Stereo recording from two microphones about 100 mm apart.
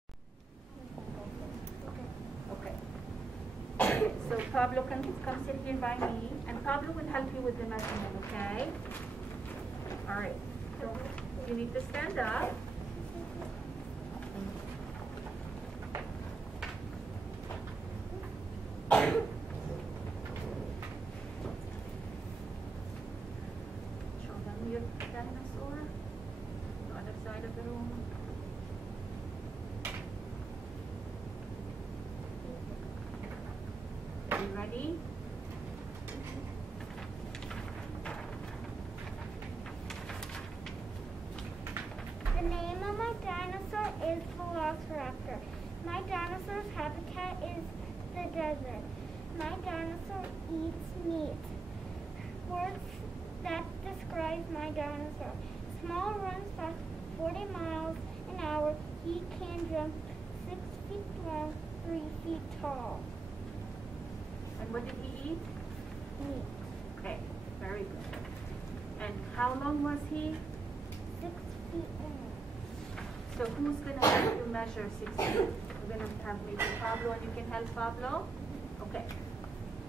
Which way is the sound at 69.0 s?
10° left (ahead or behind).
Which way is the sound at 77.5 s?
10° left (ahead or behind).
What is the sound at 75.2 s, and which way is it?
Speech, 30° left (ahead or behind).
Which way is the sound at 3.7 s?
15° left (ahead or behind).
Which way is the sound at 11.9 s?
10° left (ahead or behind).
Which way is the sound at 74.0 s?
30° left (ahead or behind).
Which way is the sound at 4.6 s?
10° left (ahead or behind).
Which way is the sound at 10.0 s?
10° left (ahead or behind).